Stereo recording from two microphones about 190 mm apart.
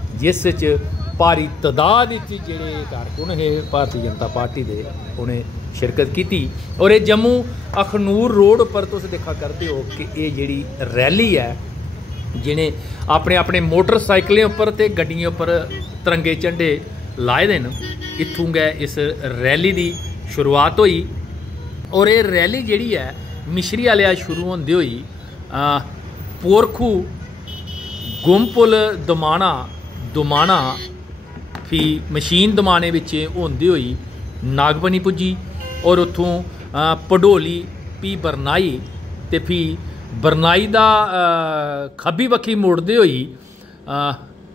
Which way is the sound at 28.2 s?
Centre (ahead or behind).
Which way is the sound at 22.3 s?
15° left (ahead or behind).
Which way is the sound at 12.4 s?
Centre (ahead or behind).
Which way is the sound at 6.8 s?
Centre (ahead or behind).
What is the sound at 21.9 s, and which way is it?
Speech, 20° left (ahead or behind).